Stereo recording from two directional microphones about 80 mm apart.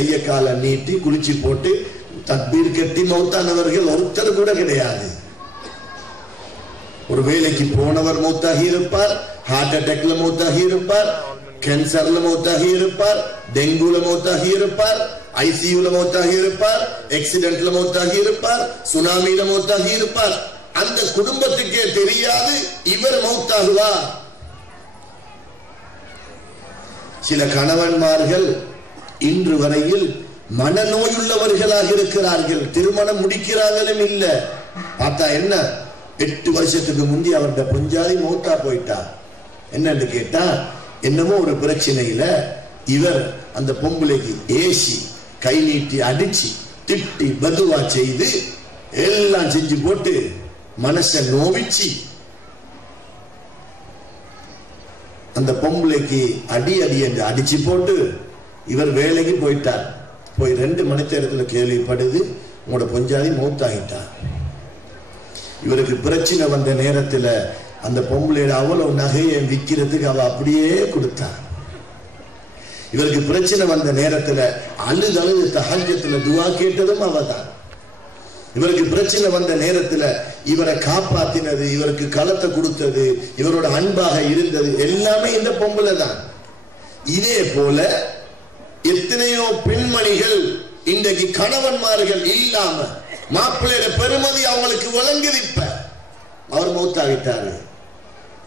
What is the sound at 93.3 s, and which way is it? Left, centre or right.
A man's voice, left.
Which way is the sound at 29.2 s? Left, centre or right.
Left.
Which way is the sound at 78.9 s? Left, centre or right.
Left.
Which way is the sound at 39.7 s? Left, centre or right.
Left.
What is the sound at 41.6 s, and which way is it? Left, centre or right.
A man's voice, left.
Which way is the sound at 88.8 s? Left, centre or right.
Left.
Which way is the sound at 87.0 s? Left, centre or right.
Left.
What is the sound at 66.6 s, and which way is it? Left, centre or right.
A man's voice, left.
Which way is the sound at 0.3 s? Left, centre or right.
Left.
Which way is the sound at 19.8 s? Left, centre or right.
Left.